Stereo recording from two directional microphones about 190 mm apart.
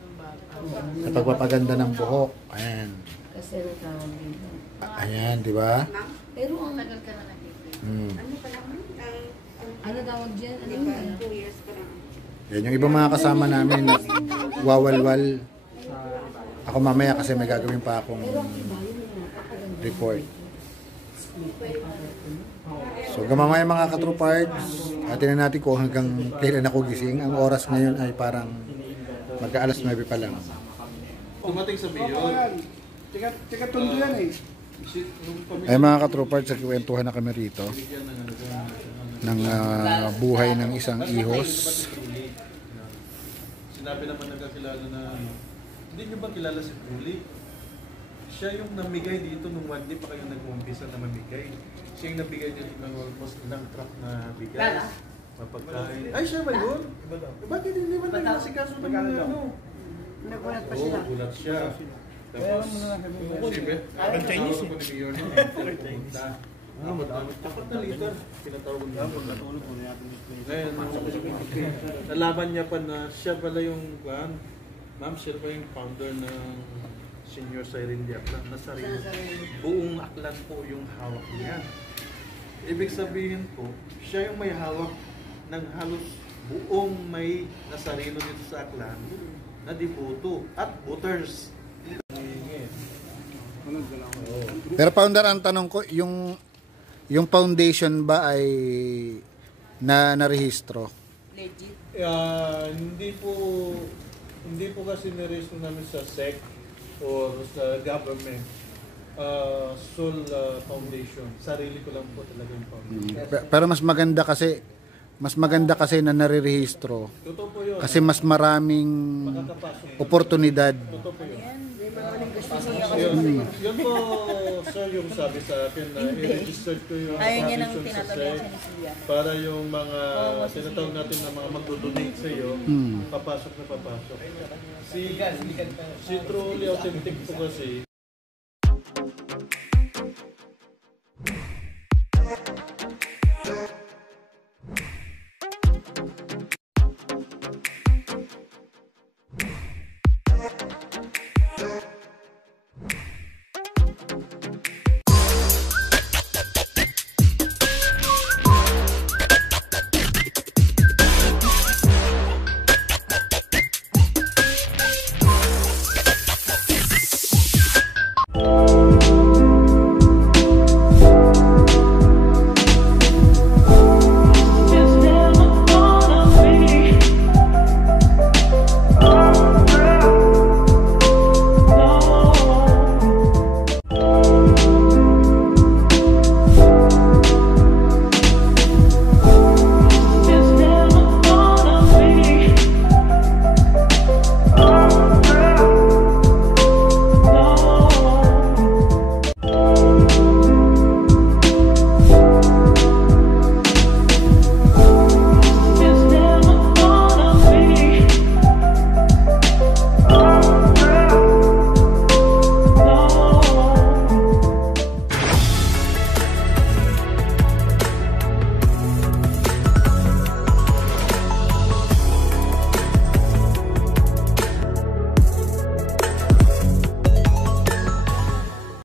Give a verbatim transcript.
Sa pagpapaganda ng buhok. Ayan. Kasi natawag dito. Ayan, di ba? Pero ang tagal ka na nag-dito. Hmm. Ano pa naman? Ano tawag dyan? Ano ba? two years pa lang. Yan, yung ibang mga kasama namin, wawalwal. Ako mamaya kasi may gagawin pa akong report. So, gamamaya mga ka-true parts, atin na natin kung hanggang kailan ako gising. Ang oras ngayon ay parang magka-alas nine pa lang. Tumating sa biyon. Tika tundo yan eh. Ay mga ka-true parts, nagkikwentuhan na kami rito ng uh, buhay ng isang ihos. Sinabi naman nagkakilala na, hindi nyo ba kilala si Truly? Siya yung namigay dito nung one day pa kayo nag-umpisa na mamigay. Siya yung nabigay dito ng almost ilang truck na bigas. Mapagkain. Ay, siya ba yun? Bakit hindi ba nagkasikaso ng mga ano? Nagulat pa sila. Oo, gulat siya. Tapos, ang Chinese ko ni Mayor na punta. Ah, madamot. Tapat na liter. Pinatawag niya. Ngayon, nalaman niya pa na siya pala yung plan. Ma'am, siya pa yung founder ng Senior Sirendi Aklan. Nasa rin buong aklan po yung hawak niya. Ibig sabihin po, siya yung may hawak ng halos buong may nasarino dito sa aklan na diboto at voters. Pero founder, ang tanong ko, yung yung foundation ba ay na narehistro? Legit? Uh, hindi po hindi po kasi narehistro namin sa S E C or sa government. Uh, Soul uh, Foundation. Sarili ko lang po talaga yung foundation. Hmm. Pero mas maganda kasi mas maganda kasi na nare-rehistro. Totoo po yun. Kasi mas maraming oportunidad. Totoo po yun. Yun, yun po, sir, yung sabi sa akin na i-registered ko yung foundation sa S E C para yung mga tinatawag natin na mga mag-donate sa iyo, hmm. papasok na papasok. Si, si Truly Authentic po kasi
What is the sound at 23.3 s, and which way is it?
A man's voice, centre (ahead or behind).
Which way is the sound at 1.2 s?
10° right (ahead or behind).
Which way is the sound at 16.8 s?
Centre (ahead or behind).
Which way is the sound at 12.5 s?
Centre (ahead or behind).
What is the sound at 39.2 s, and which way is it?
A man's voice, centre (ahead or behind).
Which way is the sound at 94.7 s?
20° right (ahead or behind).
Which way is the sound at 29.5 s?
Centre (ahead or behind).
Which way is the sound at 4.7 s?
25° right (ahead or behind).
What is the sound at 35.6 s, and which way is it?
A man's voice, centre (ahead or behind).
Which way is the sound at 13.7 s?
20° right (ahead or behind).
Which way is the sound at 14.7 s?
5° right (ahead or behind).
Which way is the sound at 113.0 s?
10° right (ahead or behind).